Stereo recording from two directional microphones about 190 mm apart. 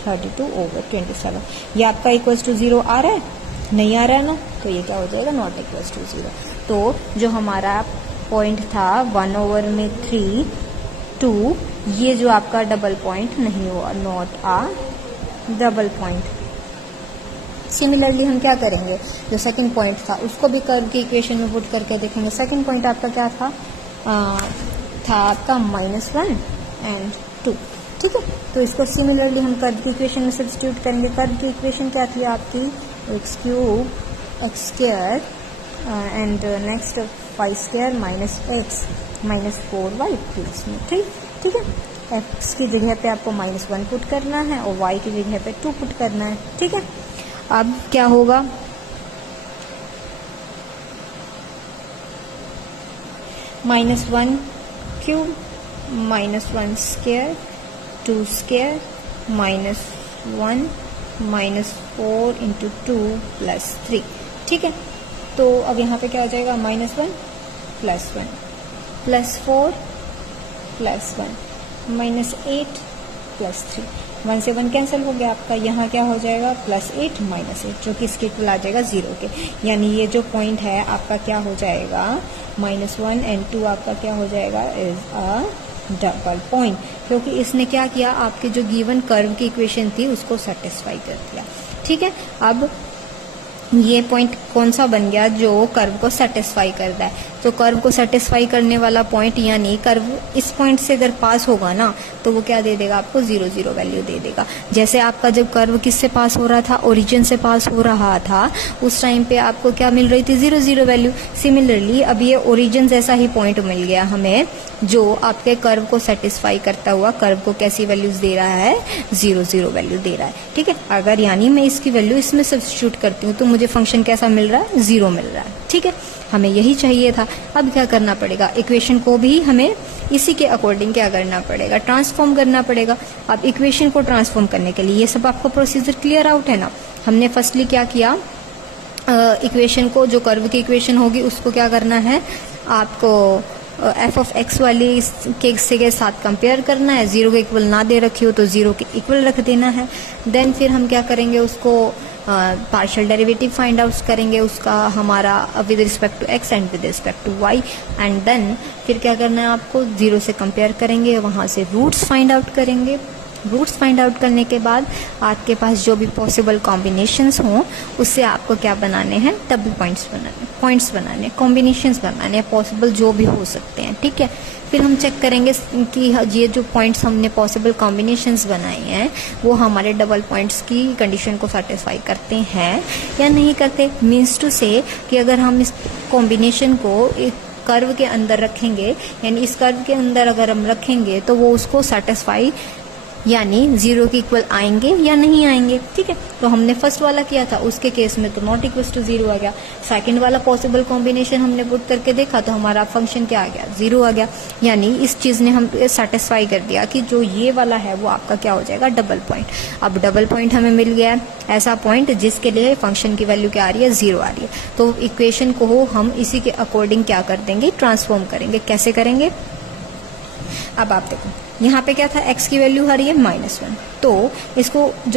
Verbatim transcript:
Thirty two over twenty seven. ये आपका equal to zero आ रहा है, नहीं आ रहा है ना, तो ये क्या हो जाएगा, नॉट इक्वल टू जीरो। तो जो हमारा पॉइंट था वन ओवर में थ्री टू, ये जो आपका डबल पॉइंट नहीं हुआ, not uh double point. Similarly हम क्या करेंगे, जो सेकंड पॉइंट था उसको भी कर्व की इक्वेशन में पुट करके देखेंगे। सेकंड पॉइंट आपका क्या था, आ, था आपका माइनस वन एंड टू, ठीक है। तो इसको सिमिलरली हम कर्व की इक्वेशन में सब्स्टिट्यूट करेंगे। कर्व की इक्वेशन क्या थी आपकी, x cube x square and next Y square minus x minus four Y plus में, ठीक ठीक है। एक्स की जगह पे आपको माइनस वन पुट करना है और वाई की जगह पे टू पुट करना है, ठीक है। अब क्या होगा, minus one cube minus one square to square minus one minus four into two plus three, ठीक है। तो अब यहाँ पे क्या हो जाएगा, minus one plus one plus four plus one minus eight plus three, one से वन कैंसिल हो गया आपका, यहाँ क्या हो जाएगा प्लस एट माइनस एट, जो कि इसके इक्वल आ जाएगा जीरो के। यानी ये जो पॉइंट है आपका क्या हो जाएगा, माइनस वन एंड टू आपका क्या हो जाएगा, इज अ डबल पॉइंट, क्योंकि इसने क्या किया, आपके जो गिवन कर्व की इक्वेशन थी उसको सेटिस्फाई कर दिया, ठीक है। अब ये पॉइंट कौन सा बन गया, जो कर्व को सेटिस्फाई करता है। तो कर्व को सेटिस्फाई करने वाला पॉइंट, यानी कर्व इस पॉइंट से अगर पास होगा ना, तो वो क्या दे देगा आपको, जीरो जीरो वैल्यू दे देगा। जैसे आपका जब कर्व किससे पास हो रहा था, ओरिजिन से पास हो रहा था, उस टाइम पे आपको क्या मिल रही थी, जीरो जीरो वैल्यू। सिमिलरली अब ये ओरिजिन जैसा ही पॉइंट मिल गया हमें, जो आपके कर्व को सेटिस्फाई करता हुआ कर्व को कैसी वैल्यूज दे रहा है, जीरो जीरो वैल्यू दे रहा है, ठीक है। अगर यानी मैं इसकी वैल्यू इसमें सब्स्टिट्यूट करती हूँ तो मुझे फंक्शन कैसा मिल रहा है, जीरो मिल रहा है, ठीक है। हमें यही चाहिए था। अब क्या करना पड़ेगा, इक्वेशन को भी हमें इसी के अकॉर्डिंग क्या करना पड़ेगा, ट्रांसफॉर्म करना पड़ेगा। अब इक्वेशन को ट्रांसफॉर्म करने के लिए ये सब आपको प्रोसीजर क्लियर आउट है ना। हमने फर्स्टली क्या किया, इक्वेशन को, जो कर्व की इक्वेशन होगी उसको क्या करना है, आपको एफ ऑफ एक्स वाली के से के साथ कंपेयर करना है। जीरो के इक्वल ना दे रखी हो तो जीरो के इक्वल रख देना है। देन फिर हम क्या करेंगे, उसको पार्शियल डेरिवेटिव फाइंड आउट करेंगे उसका, हमारा with respect to x and with respect to Y. And then फिर क्या करना है आपको, जीरो से कंपेयर करेंगे, वहां से रूट्स फाइंड आउट करेंगे। रूट्स फाइंड आउट करने के बाद आपके पास जो भी पॉसिबल कॉम्बिनेशंस हों उससे आपको क्या बनाने हैं, डबल पॉइंट्स बनाने, पॉइंट्स बनाने, कॉम्बिनेशंस बनाने, पॉसिबल जो भी हो सकते हैं, ठीक है। फिर हम चेक करेंगे कि ये जो पॉइंट्स हमने पॉसिबल कॉम्बिनेशंस बनाए हैं वो हमारे डबल पॉइंट्स की कंडीशन को सेटिस्फाई करते हैं या नहीं करते। मीन्स टू से कि अगर हम इस कॉम्बिनेशन को एक कर्व के अंदर रखेंगे, यानी इस कर्व के अंदर अगर हम रखेंगे तो वो उसको सेटिस्फाई, यानी जीरो के इक्वल आएंगे या नहीं आएंगे, ठीक है। तो हमने फर्स्ट वाला किया था, उसके केस में तो नॉट इक्वल टू जीरो आ गया। सेकंड वाला पॉसिबल कॉम्बिनेशन हमने पुट करके देखा तो हमारा फंक्शन क्या आ गया, जीरो आ गया। यानी इस चीज ने हम सेटिस्फाई कर दिया कि जो ये वाला है वो आपका क्या हो जाएगा, डबल पॉइंट। अब डबल पॉइंट हमें मिल गया है, ऐसा पॉइंट जिसके लिए फंक्शन की वैल्यू क्या आ रही है, जीरो आ रही है। तो इक्वेशन को हम इसी के अकॉर्डिंग क्या कर देंगे, ट्रांसफॉर्म करेंगे। कैसे करेंगे, अब आप देखो यहाँ पे क्या था, x की वैल्यू आ रही है माइनस वन, तो इसको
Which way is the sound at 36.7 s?
10° right (ahead or behind).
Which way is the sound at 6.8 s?
Centre (ahead or behind).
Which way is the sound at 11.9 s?
10° right (ahead or behind).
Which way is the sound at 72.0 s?
30° right (ahead or behind).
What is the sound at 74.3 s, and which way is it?
Speech, 30° right (ahead or behind).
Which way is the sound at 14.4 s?
10° right (ahead or behind).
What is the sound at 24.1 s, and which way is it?
A woman's voice, 30° right (ahead or behind).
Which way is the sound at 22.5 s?
15° right (ahead or behind).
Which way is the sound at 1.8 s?
30° right (ahead or behind).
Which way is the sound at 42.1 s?
15° right (ahead or behind).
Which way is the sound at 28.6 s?
15° right (ahead or behind).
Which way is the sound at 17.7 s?
15° right (ahead or behind).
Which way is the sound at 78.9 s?
40° right (ahead or behind).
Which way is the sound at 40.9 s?
10° right (ahead or behind).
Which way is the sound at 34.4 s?
20° right (ahead or behind).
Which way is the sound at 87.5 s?
45° right (ahead or behind).